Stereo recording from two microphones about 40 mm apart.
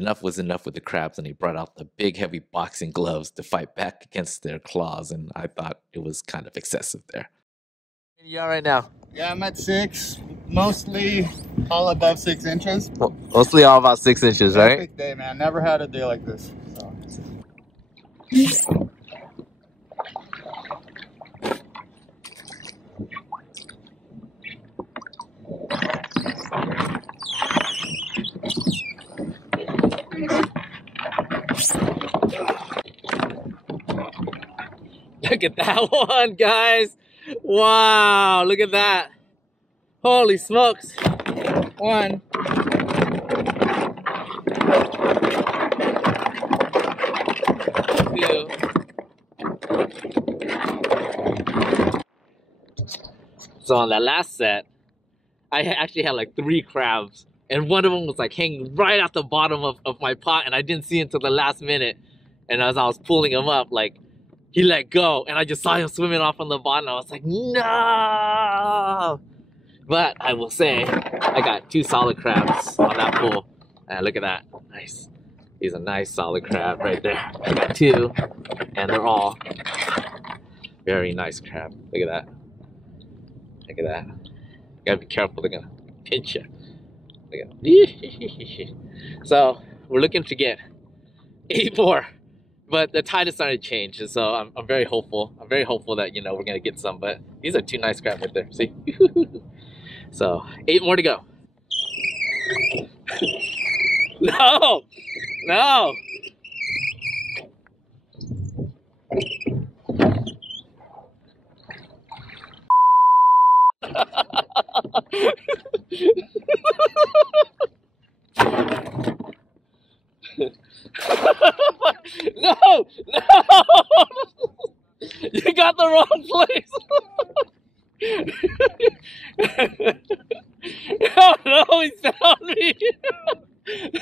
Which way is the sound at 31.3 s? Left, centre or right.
Left.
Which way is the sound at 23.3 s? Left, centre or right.
Centre.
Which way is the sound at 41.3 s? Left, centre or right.
Centre.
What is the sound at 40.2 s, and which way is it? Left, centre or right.
Speech, left.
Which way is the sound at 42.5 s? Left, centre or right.
Left.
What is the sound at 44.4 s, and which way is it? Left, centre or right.
Dog, centre.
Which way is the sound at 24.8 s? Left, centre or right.
Centre.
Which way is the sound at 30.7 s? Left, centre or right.
Centre.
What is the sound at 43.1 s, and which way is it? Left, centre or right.
Vehicle, centre.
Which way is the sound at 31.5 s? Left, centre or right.
Centre.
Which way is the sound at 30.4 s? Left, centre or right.
Centre.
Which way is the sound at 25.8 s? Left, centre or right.
Centre.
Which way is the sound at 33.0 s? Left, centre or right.
Centre.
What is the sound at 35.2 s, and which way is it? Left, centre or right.
Speech, centre.